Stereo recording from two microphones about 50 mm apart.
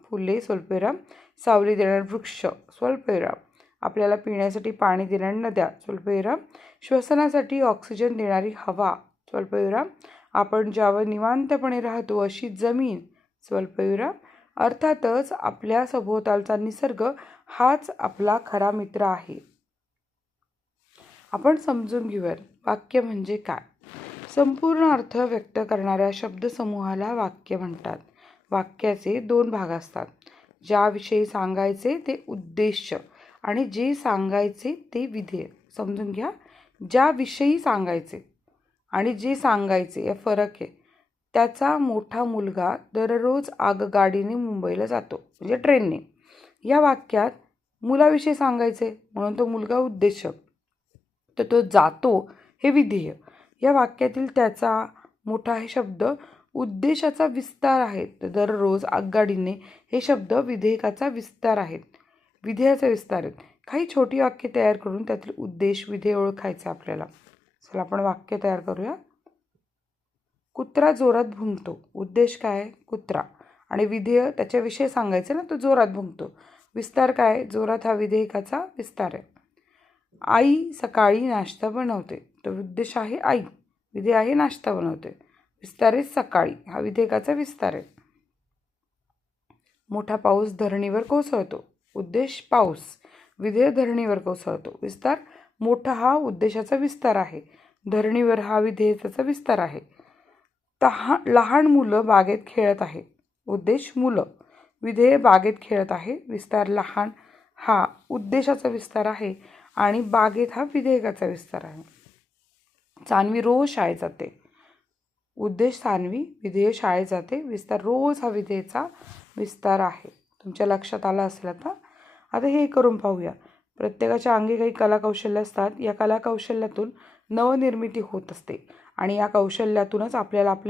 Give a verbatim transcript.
फुले, स्वल्पविराम सावली देणारे वृक्ष, स्वल्पविराम आपल्याला पिण्यासाठी पाणी देणारी नद्या, स्वल्पविराम श्वसनासाठी ऑक्सिजन देणारी हवा, स्वल्पविराम आपण ज्यावर निवांतपणे राहतो अशी जमीन, स्वल्पविराम अर्थातच आपल्या सभोवतालचा निसर्ग हाच आपला खरा मित्र आहे. आपण समजून घेऊया वाक्य म्हणजे काय. संपूर्ण अर्थ व्यक्त करणाऱ्या शब्दसमूहाला वाक्य म्हणतात. वाक्याचे दोन भाग असतात. ज्याविषयी सांगायचे ते उद्देश आणि जे सांगायचे ते विधेय. समजून घ्या, ज्याविषयी सांगायचे आणि जे सांगायचे या फरक आहे. त्याचा मोठा मुलगा दररोज आगगाडीने मुंबईला जातो म्हणजे ट्रेनने. या वाक्यात मुलाविषयी सांगायचे म्हणून तो मुलगा उद्देश, तर तो जातो हे विधेय. या वाक्यातील त्याचा मोठा हे शब्द उद्देशाचा विस्तार आहेत, तर दररोज आगगाडीने हे शब्द विधेयकाचा विस्तार आहेत, विधेयाचा विस्तार आहेत. काही छोटी वाक्य तयार करून त्यातील उद्देश विधेय ओळखायचं आपल्याला. चला आपण वाक्य तयार करूया. कुत्रा जोरात भुंकतो. उद्देश काय? कुत्रा. आणि विधेय त्याच्याविषयी सांगायचं ना, तो जोरात भुंकतो. विस्तार काय? जोरात हा विधेयकाचा विस्तार आहे. आई सकाळी नाश्ता बनवते. तो उद्देश आहे आई, विधेय आहे नाश्ता बनवते. विस्तार आहे सकाळी, हा विधेयकाचा विस्तार आहे. मोठा पाऊस धरणीवर कोसळतो. उद्देश पाऊस, विधेय धरणीवर कोसळतो. विस्तार मोठा हा उद्देशाचा विस्तार आहे, धरणीवर हा विधेयकाचा विस्तार आहे. तहा लहान मुलं बागेत खेळत आहे. उद्देश मुलं, विधेय बागेत खेळत आहे. विस्तार लहान हा उद्देशाचा विस्तार आहे आणि बागेत हा विधेयकाचा विस्तार आहे. सान्वी रोज शाळेत जाते. उद्देश सान्वी, विधेय शाळेत जाते. विस्तार रोज हा विधेयचा विस्तार आहे. तुमच्या लक्षात आलं असेल आता. आता हे करून पाहूया. प्रत्येकाच्या अंगी काही कलाकौशल्य असतात. या कलाकौशल्यातून नवनिर्मिती होत असते आणि या कौशल्यातूनच आपल्याला आपले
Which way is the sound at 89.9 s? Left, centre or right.
Centre.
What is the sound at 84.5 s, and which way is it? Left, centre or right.
A woman's voice, centre.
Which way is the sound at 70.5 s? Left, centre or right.
Centre.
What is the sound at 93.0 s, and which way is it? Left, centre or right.
Speech, centre.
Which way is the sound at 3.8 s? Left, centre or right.
Centre.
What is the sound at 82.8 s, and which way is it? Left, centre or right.
A woman's voice, left.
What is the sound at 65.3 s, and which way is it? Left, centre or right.
A woman's voice, centre.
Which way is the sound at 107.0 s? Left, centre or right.
Centre.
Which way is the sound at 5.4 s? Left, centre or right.
Centre.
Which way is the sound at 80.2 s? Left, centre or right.
Centre.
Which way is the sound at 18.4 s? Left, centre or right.
Right.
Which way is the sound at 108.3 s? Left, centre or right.
Centre.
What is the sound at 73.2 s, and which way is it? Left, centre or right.
A woman's voice, centre.